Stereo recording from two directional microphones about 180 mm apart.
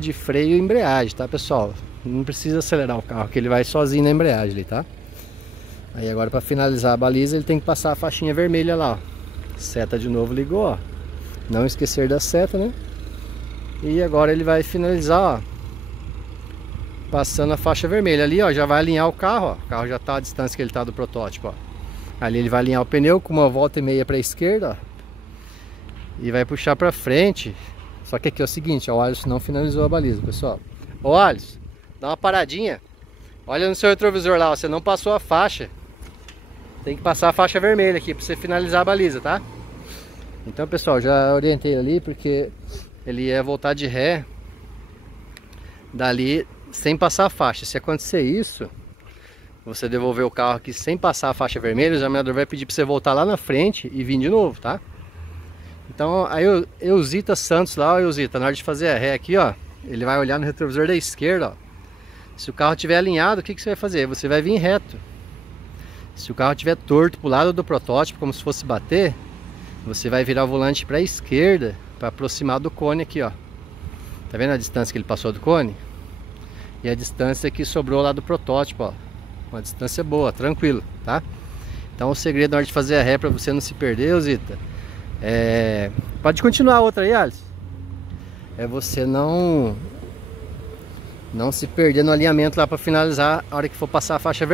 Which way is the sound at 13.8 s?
5° left (ahead or behind).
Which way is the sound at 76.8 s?
5° right (ahead or behind).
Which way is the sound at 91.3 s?
25° left (ahead or behind).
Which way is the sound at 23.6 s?
30° left (ahead or behind).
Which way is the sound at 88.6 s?
15° left (ahead or behind).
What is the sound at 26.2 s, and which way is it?
Speech, centre (ahead or behind).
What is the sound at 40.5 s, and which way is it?
Speech, 5° left (ahead or behind).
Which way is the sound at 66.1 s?
Centre (ahead or behind).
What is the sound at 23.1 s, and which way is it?
Speech, 25° left (ahead or behind).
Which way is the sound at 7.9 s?
15° left (ahead or behind).